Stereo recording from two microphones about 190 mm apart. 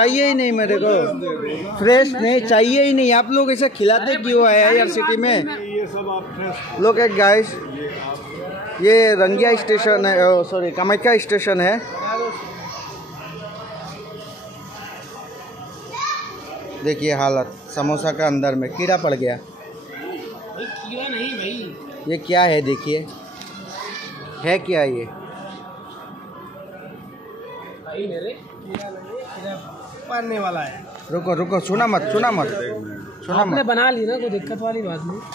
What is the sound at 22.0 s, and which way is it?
Speech, 25° left (ahead or behind).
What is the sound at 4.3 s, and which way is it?
A man's voice, 40° left (ahead or behind).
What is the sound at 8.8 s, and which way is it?
A man's voice, 15° left (ahead or behind).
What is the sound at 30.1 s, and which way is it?
A man's voice, 10° right (ahead or behind).